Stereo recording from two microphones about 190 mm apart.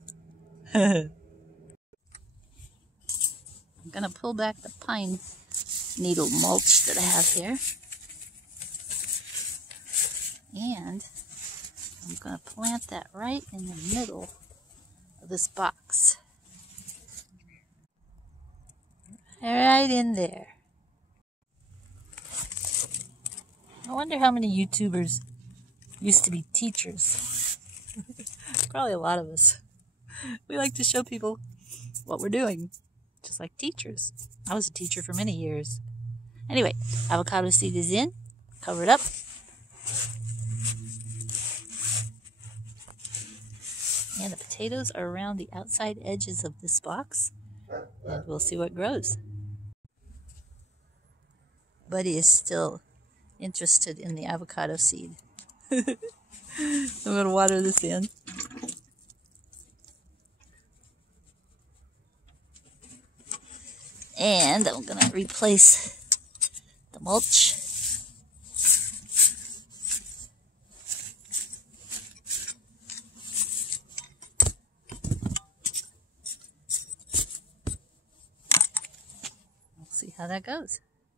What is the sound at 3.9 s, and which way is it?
Speech, centre (ahead or behind).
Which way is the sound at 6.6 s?
5° right (ahead or behind).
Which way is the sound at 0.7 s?
5° right (ahead or behind).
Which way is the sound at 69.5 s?
20° left (ahead or behind).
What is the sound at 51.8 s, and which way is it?
Speech, centre (ahead or behind).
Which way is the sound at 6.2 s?
20° right (ahead or behind).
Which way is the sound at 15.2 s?
Centre (ahead or behind).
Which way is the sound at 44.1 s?
Centre (ahead or behind).